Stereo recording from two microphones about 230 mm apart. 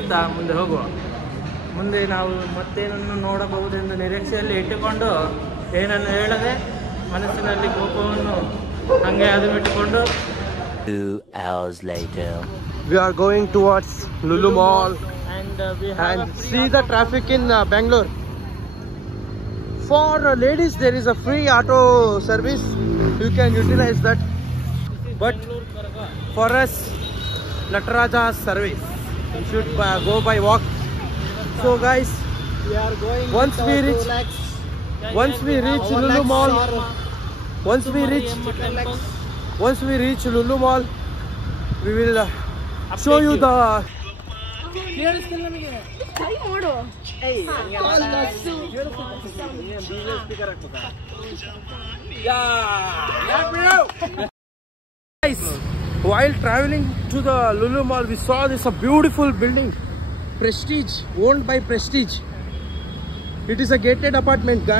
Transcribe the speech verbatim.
ಮುಂದೆ ಹೋಗುವ. ಮುಂದೆ ನಾವು ಮತ್ತೇನನ್ನು ನೋಡಬಹುದೆಂದು ನಿರೀಕ್ಷೆಯಲ್ಲಿ ಇಟ್ಟುಕೊಂಡು ಏನನ್ನು ಹೇಳದೆ ಮನಸ್ಸಿನಲ್ಲಿ ಕೋಪವನ್ನು ಹಂಗೆ ಅದುಮಿಟ್ಟುಕೊಂಡು two hours later we are going towards Lulu Mall and uh, we have and see the traffic in uh, Bangalore. For uh, ladies there is a free auto service, you can utilize that, but for us Nataraja service you should uh, go by walk. So guys, we are going once we reach once we reach Lulu Mall once we reach once we reach Lulu Mall we will uh, show you the guys, while traveling to the Lulu Mall we saw this a beautiful building, Prestige, owned by Prestige. It is a gated apartment, guys.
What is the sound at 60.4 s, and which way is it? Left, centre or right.
Speech, right.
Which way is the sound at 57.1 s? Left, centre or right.
Centre.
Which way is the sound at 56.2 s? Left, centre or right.
Centre.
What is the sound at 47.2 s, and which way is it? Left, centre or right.
A woman's voice, left.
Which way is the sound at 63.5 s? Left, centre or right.
Centre.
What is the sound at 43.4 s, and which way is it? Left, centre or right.
Speech, centre.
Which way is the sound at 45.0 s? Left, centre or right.
Centre.